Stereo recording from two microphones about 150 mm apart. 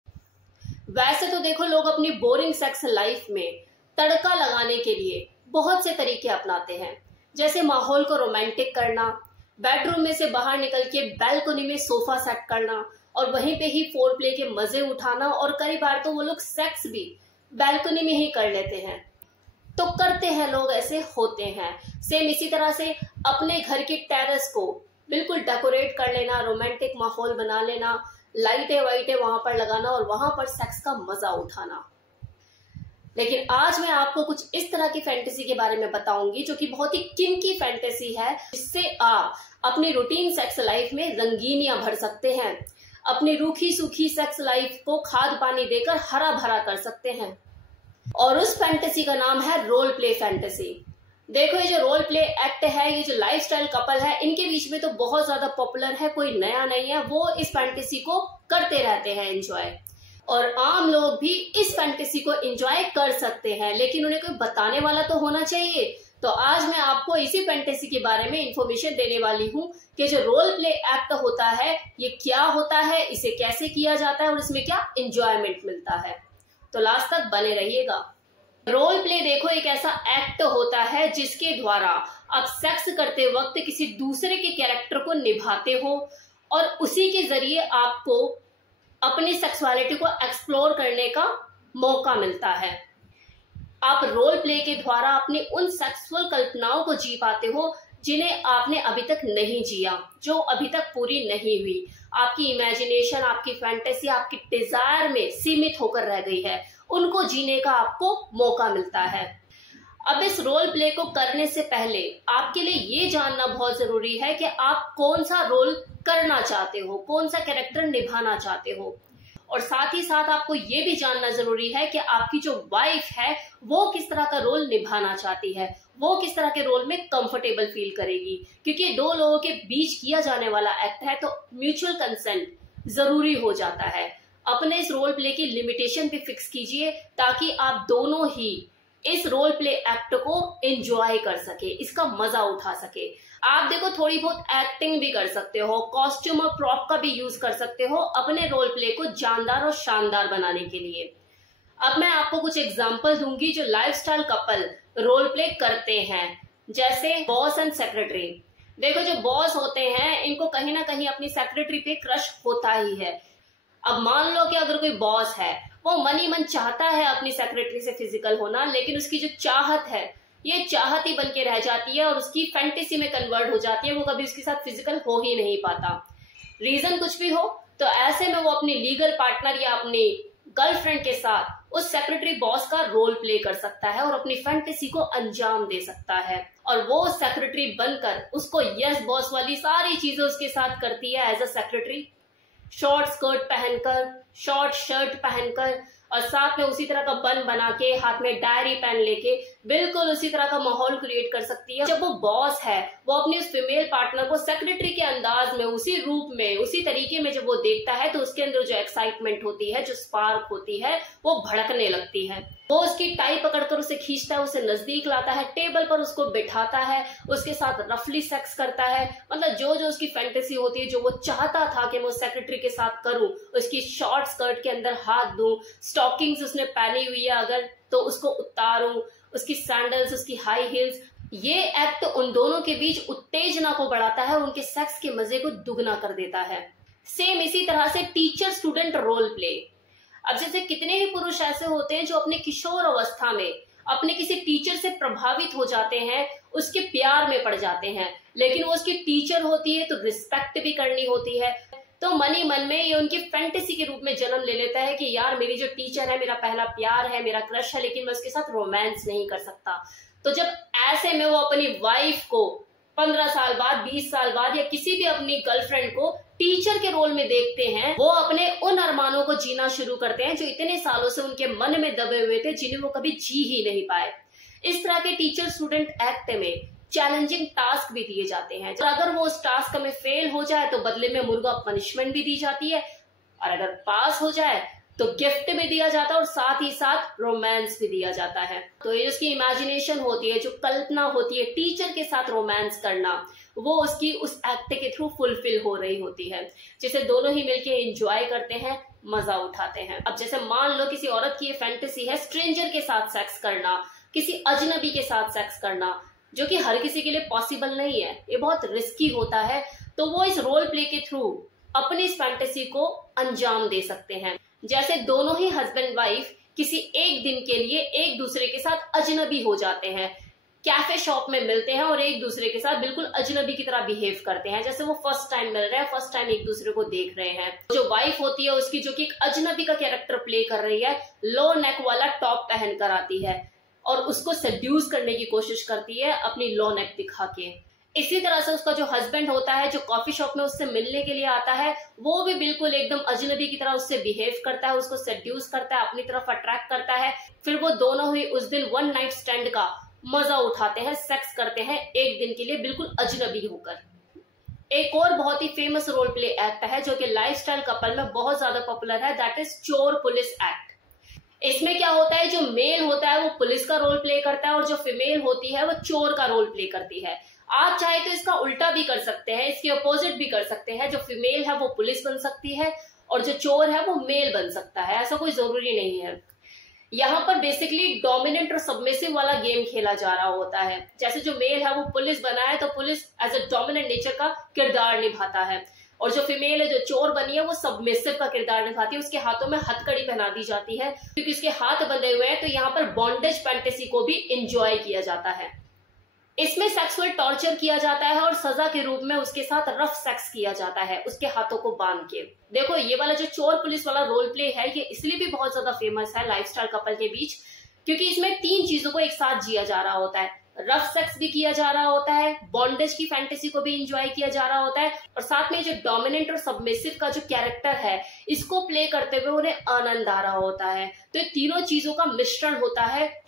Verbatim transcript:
वैसे तो देखो लोग अपनी बोरिंग सेक्स लाइफ में तड़का लगाने के लिए बहुत से तरीके अपनाते हैं, जैसे माहौल को रोमांटिक करना, बेडरूम में से बाहर निकल के बैल्कनी में सोफा सेट करना और वहीं पे ही फोर प्ले के मजे उठाना, और कई बार तो वो लोग सेक्स भी बैल्कनी में ही कर लेते हैं। तो करते हैं लोग, ऐसे होते हैं। सेम इसी तरह से अपने घर के टेरेस को बिल्कुल डेकोरेट कर लेना, रोमांटिक माहौल बना लेना, लाइटें वाइटें वहां पर लगाना और वहां पर सेक्स का मजा उठाना। लेकिन आज मैं आपको कुछ इस तरह की फैंटेसी के बारे में बताऊंगी जो कि बहुत ही किनकी फैंटेसी है, जिससे आप अपनी रूटीन सेक्स लाइफ में रंगीनियां भर सकते हैं, अपनी रूखी सूखी सेक्स लाइफ को खाद पानी देकर हरा भरा कर सकते हैं। और उस फैंटेसी का नाम है रोल प्ले फैंटेसी। देखो ये जो रोल प्ले एक्ट है, ये जो लाइफस्टाइल कपल है, इनके बीच में तो बहुत ज्यादा पॉपुलर है, कोई नया नहीं है। वो इस फैंटेसी को करते रहते हैं एंजॉय, और आम लोग भी इस फैंटेसी को एंजॉय कर सकते हैं, लेकिन उन्हें कोई बताने वाला तो होना चाहिए। तो आज मैं आपको इसी फैंटेसी के बारे में इंफॉर्मेशन देने वाली हूँ कि जो रोल प्ले एक्ट होता है ये क्या होता है, इसे कैसे किया जाता है और इसमें क्या एंजॉयमेंट मिलता है। तो लास्ट तक बने रहिएगा। रोल प्ले देखो एक ऐसा एक्ट होता है जिसके द्वारा आप सेक्स करते वक्त किसी दूसरे के कैरेक्टर को निभाते हो और उसी के जरिए आपको अपनी सेक्सुअलिटी को एक्सप्लोर करने का मौका मिलता है। आप रोल प्ले के द्वारा अपनी उन सेक्सुअल कल्पनाओं को जी पाते हो जिन्हें आपने अभी तक नहीं जिया, जो अभी तक पूरी नहीं हुई। आपकी इमेजिनेशन, आपकी फैंटेसी, आपकी डिजायर में सीमित होकर रह गई है, उनको जीने का आपको मौका मिलता है। अब इस रोल प्ले को करने से पहले आपके लिए ये जानना बहुत जरूरी है कि आप कौन सा रोल करना चाहते हो, कौन सा कैरेक्टर निभाना चाहते हो, और साथ ही साथ आपको ये भी जानना जरूरी है कि आपकी जो वाइफ है वो किस तरह का रोल निभाना चाहती है, वो किस तरह के रोल में कंफर्टेबल फील करेगी। क्योंकि दो लोगों के बीच किया जाने वाला एक्ट है तो म्यूचुअल कंसेंट जरूरी हो जाता है। अपने इस रोल प्ले की लिमिटेशन भी फिक्स कीजिए ताकि आप दोनों ही इस रोल प्ले एक्ट को एंजॉय कर सके, इसका मजा उठा सके। आप देखो थोड़ी बहुत एक्टिंग भी कर सकते हो, कॉस्ट्यूम और प्रॉप का भी यूज कर सकते हो अपने रोल प्ले को जानदार और शानदार बनाने के लिए। अब मैं आपको कुछ एग्जांपल दूंगी जो लाइफस्टाइल कपल रोल प्ले करते हैं, जैसे बॉस एंड सेक्रेटरी। देखो जो बॉस होते हैं इनको कहीं ना कहीं अपनी सेक्रेटरी पे क्रश होता ही है। अब मान लो कि अगर कोई बॉस है वो मन ही मन चाहता है अपनी सेक्रेटरी से फिजिकल होना, लेकिन उसकी जो चाहत है ये चाहत ही बन के रह जाती है और उसकी फैंटेसी में कन्वर्ट हो जाती है, वो कभी उसके साथ फिजिकल हो ही नहीं पाता। रीजन कुछ भी हो तो ऐसे में वो अपनी लीगल पार्टनर या अपनी गर्लफ्रेंड के साथ उस सेक्रेटरी बॉस का रोल प्ले कर सकता है और अपनी फैंटेसी को अंजाम दे सकता है, और वो सेक्रेटरी बनकर उसको यस बॉस वाली सारी चीजें उसके साथ करती है as a secretary. Short skirt पहनकर, शॉर्ट शर्ट पहनकर और साथ में उसी तरह का बन बना के, हाथ में डायरी पेन लेके बिल्कुल उसी तरह का माहौल क्रिएट कर सकती है। जब वो बॉस है वो अपनी उस फीमेल पार्टनर को सेक्रेटरी के अंदाज में, उसी रूप में, उसी तरीके में जब वो देखता है तो उसके अंदर जो एक्साइटमेंट होती है, जो स्पार्क होती है, वो भड़कने लगती है। वो उसकी टाई पकड़कर उसे खींचता है, उसे नजदीक लाता है, टेबल पर उसको बिठाता है, उसके साथ रफली सेक्स करता है। मतलब जो जो उसकी फैंटेसी होती है, जो वो चाहता था कि मैं उस सेक्रेटरी के साथ करूं, उसकी शॉर्ट स्कर्ट के अंदर हाथ दूं, स्टॉकिंग्स उसने पहनी हुई है अगर तो उसको उतारूं, उसकी सैंडल्स, उसकी हाई हील्स, ये एक्ट उन दोनों के बीच उत्तेजना को बढ़ाता है और उनके सेक्स के मजे को दुगना कर देता है। सेम इसी तरह से टीचर स्टूडेंट रोल प्ले। अब जैसे कितने ही पुरुष ऐसे होते हैं जो अपने किशोर अवस्था में अपने किसी टीचर से प्रभावित हो जाते हैं, उसके प्यार में पड़ जाते हैं, लेकिन वो उसकी टीचर होती है तो रिस्पेक्ट भी करनी होती है, तो मन ही मन में ये उनकी फैंटेसी के रूप में जन्म ले लेता है कि यार मेरी जो टीचर है मेरा पहला प्यार है, मेरा क्रश है, लेकिन मैं उसके साथ रोमांस नहीं कर सकता। तो जब ऐसे में वो अपनी वाइफ को पंद्रह साल बाद, बीस साल बाद या किसी भी अपनी गर्लफ्रेंड को टीचर के रोल में देखते हैं, वो अपने उन अरमानों को जीना शुरू करते हैं जो इतने सालों से उनके मन में दबे हुए थे, जिन्हें वो कभी जी ही नहीं पाए। इस तरह के टीचर स्टूडेंट एक्ट में चैलेंजिंग टास्क भी दिए जाते हैं, तो अगर वो उस टास्क में फेल हो जाए तो बदले में मुर्गा पनिशमेंट भी दी जाती है, और अगर पास हो जाए तो गिफ्ट भी दिया जाता है और साथ ही साथ रोमांस भी दिया जाता है। तो ये उसकी इमेजिनेशन होती है, जो कल्पना होती है टीचर के साथ रोमांस करना, वो उसकी उस एक्ट के थ्रू फुलफिल हो रही होती है, जिसे दोनों ही मिलके एंजॉय करते हैं, मजा उठाते हैं। अब जैसे मान लो किसी औरत की ये फैंटेसी है स्ट्रेंजर के साथ सेक्स करना, किसी अजनबी के साथ सेक्स करना, जो कि हर किसी के लिए पॉसिबल नहीं है, ये बहुत रिस्की होता है, तो वो इस रोल प्ले के थ्रू अपनी इस फैंटेसी को अंजाम दे सकते हैं। जैसे दोनों ही हस्बैंड वाइफ किसी एक दिन के लिए एक दूसरे के साथ अजनबी हो जाते हैं, कैफे शॉप में मिलते हैं और एक दूसरे के साथ बिल्कुल अजनबी की तरह बिहेव करते हैं, जैसे वो फर्स्ट टाइम मिल रहे हैं, फर्स्ट टाइम एक दूसरे को देख रहे हैं। जो वाइफ होती है उसकी, जो कि एक अजनबी का कैरेक्टर प्ले कर रही है, लो नेक वाला टॉप पहन कर आती है और उसको सेड्यूस करने की कोशिश करती है अपनी लो नेक दिखा के। इसी तरह से उसका जो हस्बैंड होता है, जो कॉफी शॉप में उससे मिलने के लिए आता है, वो भी बिल्कुल एकदम अजनबी की तरह उससे बिहेव करता है, उसको सेड्यूस करता है, अपनी तरफ अट्रैक्ट करता है। फिर वो दोनों ही उस दिन वन नाइट स्टैंड का मजा उठाते हैं, सेक्स करते हैं एक दिन के लिए बिल्कुल अजनबी होकर। एक और बहुत ही फेमस रोल प्ले एक्ट है जो कि लाइफस्टाइल कपल में बहुत ज्यादा पॉपुलर है, दैट इज चोर पुलिस एक्ट। इसमें क्या होता है, जो मेल होता है वो पुलिस का रोल प्ले करता है और जो फीमेल होती है वो चोर का रोल प्ले करती है। आप चाहे तो इसका उल्टा भी कर सकते हैं, इसके अपोजिट भी कर सकते हैं, जो फीमेल है वो पुलिस बन सकती है और जो चोर है वो मेल बन सकता है, ऐसा कोई जरूरी नहीं है। यहाँ पर बेसिकली डोमिनेंट और सबमिसिव वाला गेम खेला जा रहा होता है। जैसे जो मेल है वो पुलिस बना है तो police as a dominant nature का किरदार निभाता है, और जो फीमेल है जो चोर बनी है वो सबमिसिव का किरदार निभाती है। उसके हाथों में हथकड़ी पहना दी जाती है क्योंकि उसके हाथ बंधे हुए हैं, तो यहाँ पर बॉन्डेज फैंटेसी को भी इंजॉय किया जाता है। इसमें सेक्सुअल टॉर्चर किया जाता है और सजा के रूप में उसके साथ रफ सेक्स किया जाता है, उसके हाथों को बांध के। देखो ये वाला जो चोर पुलिस वाला रोल प्ले है, ये इसलिए भी बहुत ज्यादा फेमस है लाइफस्टाइल कपल के बीच क्योंकि इसमें तीन चीजों को एक साथ जिया जा रहा होता है। रफ सेक्स भी किया जा रहा होता है, बॉन्डेज की फैंटेसी को भी इंजॉय किया जा रहा होता है, और साथ में जो डोमिनेंट और सबमिसिव का जो कैरेक्टर है इसको प्ले करते हुए उन्हें आनंद आ रहा होता है। तो ये तीनों चीजों का मिश्रण होता है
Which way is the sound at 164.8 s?
50° right (ahead or behind).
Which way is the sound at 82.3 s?
55° right (ahead or behind).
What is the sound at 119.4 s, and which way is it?
A woman's voice, 50° right (ahead or behind).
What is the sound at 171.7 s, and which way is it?
A woman's voice, 50° right (ahead or behind).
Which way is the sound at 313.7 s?
45° right (ahead or behind).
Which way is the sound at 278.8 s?
20° right (ahead or behind).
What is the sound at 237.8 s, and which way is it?
A woman's voice, 50° right (ahead or behind).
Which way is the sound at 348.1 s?
50° right (ahead or behind).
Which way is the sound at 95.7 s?
50° right (ahead or behind).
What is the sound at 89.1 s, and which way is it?
A woman's voice, 50° right (ahead or behind).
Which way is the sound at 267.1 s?
50° right (ahead or behind).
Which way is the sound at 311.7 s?
45° right (ahead or behind).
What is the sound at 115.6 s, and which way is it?
A woman's voice, 50° right (ahead or behind).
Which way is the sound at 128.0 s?
50° right (ahead or behind).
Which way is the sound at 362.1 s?
50° right (ahead or behind).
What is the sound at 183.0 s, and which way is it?
A woman's voice, 50° right (ahead or behind).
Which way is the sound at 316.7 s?
50° right (ahead or behind).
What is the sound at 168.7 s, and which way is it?
A woman's voice, 50° right (ahead or behind).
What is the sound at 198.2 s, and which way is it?
A woman's voice, 45° right (ahead or behind).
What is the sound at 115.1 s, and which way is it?
Speech, 20° right (ahead or behind).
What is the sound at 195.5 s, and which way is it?
Speech, 50° right (ahead or behind).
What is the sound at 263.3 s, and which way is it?
A woman's voice, 45° right (ahead or behind).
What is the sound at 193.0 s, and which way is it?
A woman's voice, 50° right (ahead or behind).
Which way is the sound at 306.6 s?
45° right (ahead or behind).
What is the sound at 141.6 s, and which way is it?
Speech, 50° right (ahead or behind).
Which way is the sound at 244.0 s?
50° right (ahead or behind).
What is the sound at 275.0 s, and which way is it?
A woman's voice, 50° right (ahead or behind).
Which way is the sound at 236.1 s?
45° right (ahead or behind).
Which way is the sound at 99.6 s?
50° right (ahead or behind).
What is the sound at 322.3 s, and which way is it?
A woman's voice, 50° right (ahead or behind).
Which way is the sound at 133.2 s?
50° right (ahead or behind).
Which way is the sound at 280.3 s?
50° right (ahead or behind).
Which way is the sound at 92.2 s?
50° right (ahead or behind).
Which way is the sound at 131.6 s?
45° right (ahead or behind).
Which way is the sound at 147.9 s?
20° right (ahead or behind).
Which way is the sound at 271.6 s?
45° right (ahead or behind).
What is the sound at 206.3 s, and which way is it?
A woman's voice, 50° right (ahead or behind).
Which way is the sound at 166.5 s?
50° right (ahead or behind).